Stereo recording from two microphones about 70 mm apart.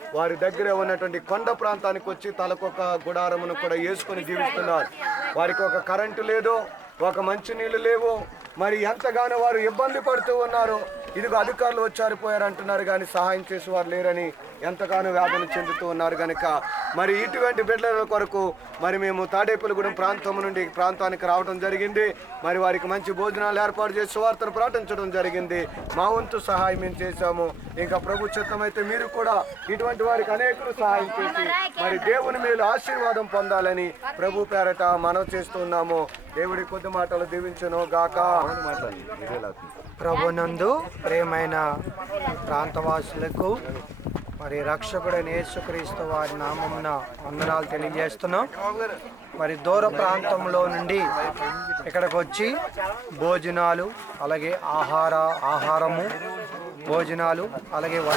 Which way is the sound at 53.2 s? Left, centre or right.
Centre.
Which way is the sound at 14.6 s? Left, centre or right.
Centre.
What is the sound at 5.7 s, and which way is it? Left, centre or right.
A man's voice, centre.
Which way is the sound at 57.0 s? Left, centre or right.
Centre.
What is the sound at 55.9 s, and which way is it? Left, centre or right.
Speech, left.